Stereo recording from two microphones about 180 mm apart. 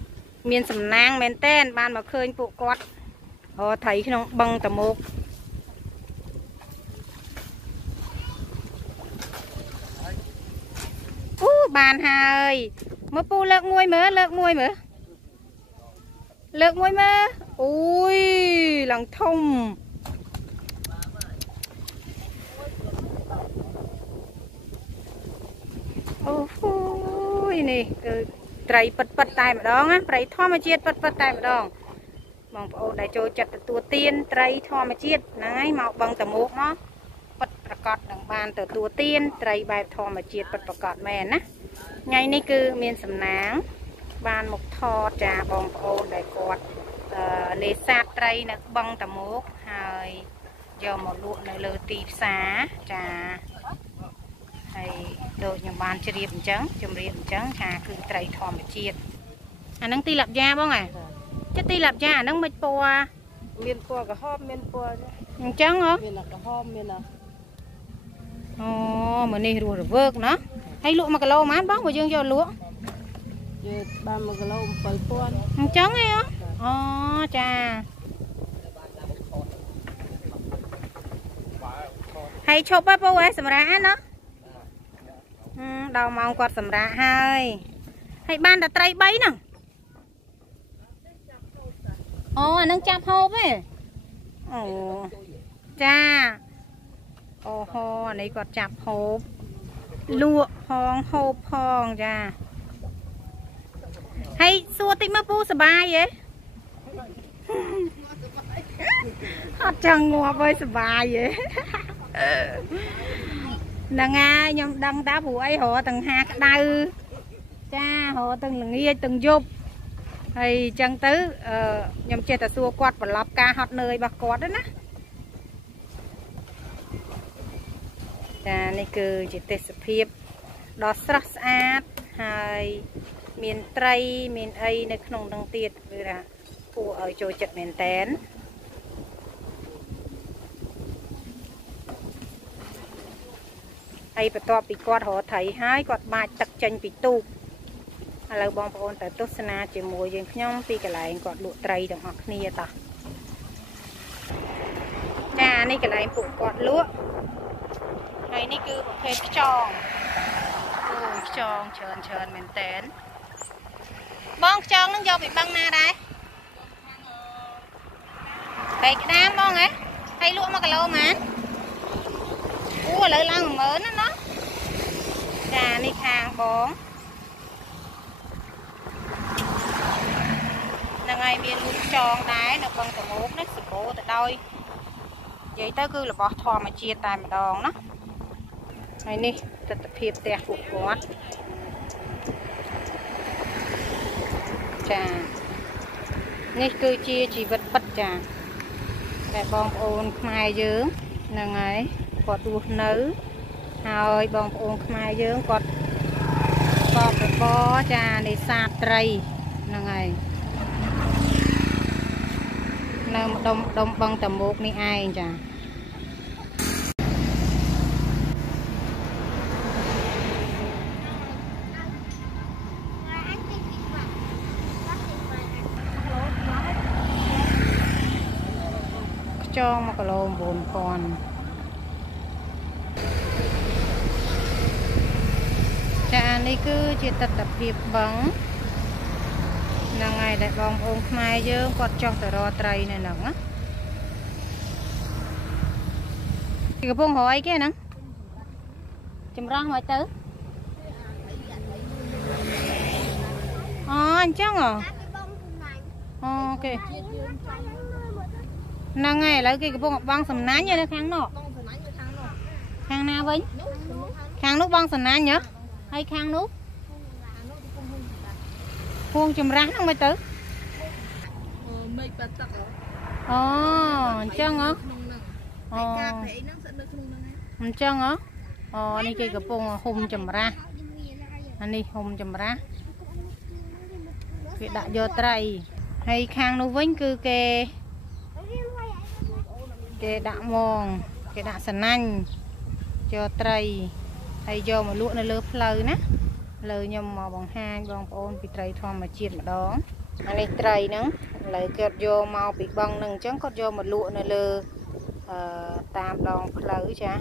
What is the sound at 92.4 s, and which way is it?
Speech, 20° right (ahead or behind).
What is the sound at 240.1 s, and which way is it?
Speech, 5° left (ahead or behind).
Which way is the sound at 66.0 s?
30° left (ahead or behind).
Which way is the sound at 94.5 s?
10° right (ahead or behind).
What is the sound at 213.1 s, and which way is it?
Speech, centre (ahead or behind).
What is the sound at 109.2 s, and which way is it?
A woman's voice, 15° right (ahead or behind).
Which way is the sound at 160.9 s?
5° right (ahead or behind).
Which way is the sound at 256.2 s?
Centre (ahead or behind).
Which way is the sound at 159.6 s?
55° right (ahead or behind).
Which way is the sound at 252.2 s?
60° left (ahead or behind).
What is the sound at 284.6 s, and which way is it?
Speech, 10° left (ahead or behind).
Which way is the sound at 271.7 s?
70° right (ahead or behind).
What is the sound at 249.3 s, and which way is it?
Speech, 5° right (ahead or behind).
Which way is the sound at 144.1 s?
5° right (ahead or behind).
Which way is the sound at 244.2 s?
55° right (ahead or behind).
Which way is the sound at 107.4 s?
10° right (ahead or behind).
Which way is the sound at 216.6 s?
55° left (ahead or behind).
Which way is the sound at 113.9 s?
5° right (ahead or behind).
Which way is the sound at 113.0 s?
5° right (ahead or behind).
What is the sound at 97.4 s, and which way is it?
A woman's voice, 5° right (ahead or behind).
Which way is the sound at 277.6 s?
5° left (ahead or behind).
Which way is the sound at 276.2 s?
65° right (ahead or behind).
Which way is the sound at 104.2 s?
5° right (ahead or behind).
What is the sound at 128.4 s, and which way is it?
Speech, 5° right (ahead or behind).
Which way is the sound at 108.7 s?
15° right (ahead or behind).